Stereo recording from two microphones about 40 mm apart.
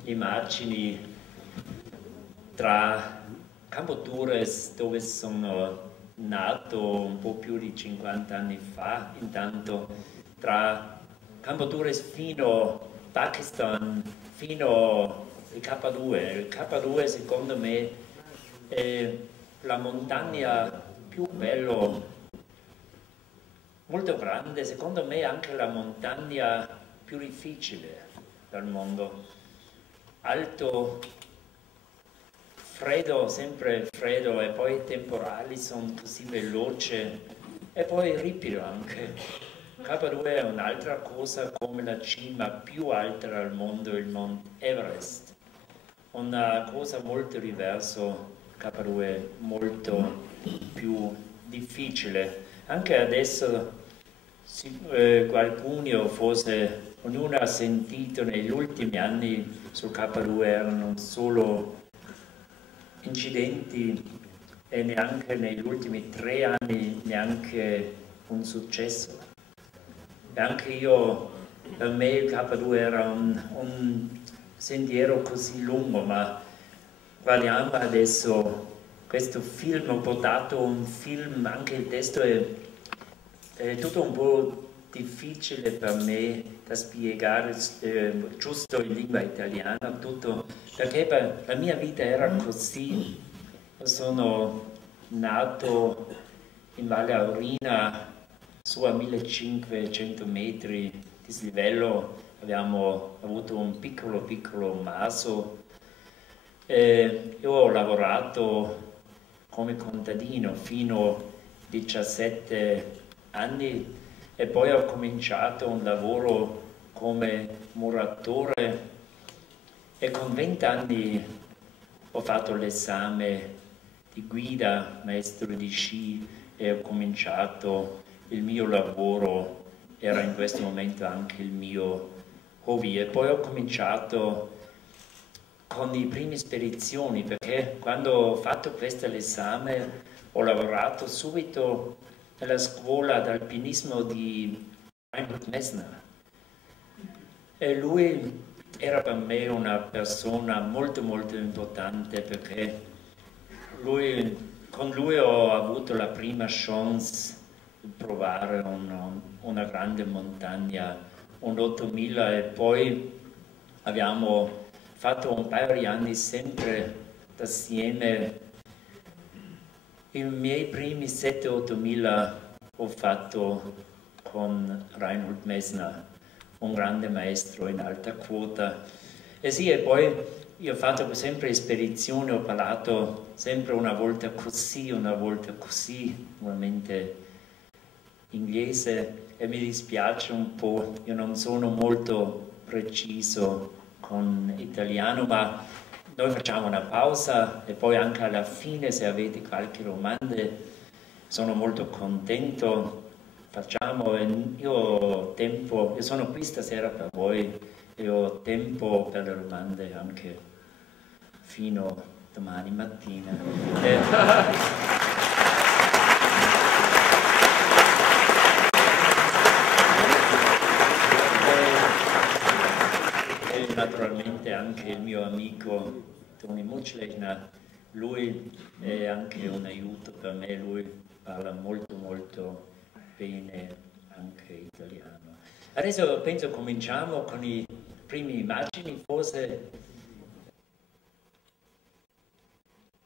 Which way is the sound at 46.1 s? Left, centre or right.
Centre.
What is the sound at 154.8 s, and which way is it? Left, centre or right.
Speech, centre.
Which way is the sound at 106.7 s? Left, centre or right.
Left.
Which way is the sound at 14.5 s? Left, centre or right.
Centre.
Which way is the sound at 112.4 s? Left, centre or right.
Centre.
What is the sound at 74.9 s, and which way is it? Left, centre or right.
A man's voice, centre.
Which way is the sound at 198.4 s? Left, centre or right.
Left.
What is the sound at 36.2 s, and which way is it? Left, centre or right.
A man's voice, centre.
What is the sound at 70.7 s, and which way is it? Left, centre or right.
A man's voice, centre.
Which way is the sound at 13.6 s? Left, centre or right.
Centre.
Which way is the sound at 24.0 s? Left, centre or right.
Left.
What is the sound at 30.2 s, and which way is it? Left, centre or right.
A man's voice, left.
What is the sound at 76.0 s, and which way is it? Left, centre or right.
A man's voice, centre.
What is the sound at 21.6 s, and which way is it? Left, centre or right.
Speech, centre.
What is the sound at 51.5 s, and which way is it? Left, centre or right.
A man's voice, left.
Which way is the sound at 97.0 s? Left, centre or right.
Centre.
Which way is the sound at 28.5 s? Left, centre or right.
Centre.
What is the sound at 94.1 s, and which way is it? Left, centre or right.
A man's voice, centre.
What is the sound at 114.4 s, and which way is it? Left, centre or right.
Speech, centre.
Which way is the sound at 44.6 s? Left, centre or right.
Left.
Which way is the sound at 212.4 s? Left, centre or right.
Centre.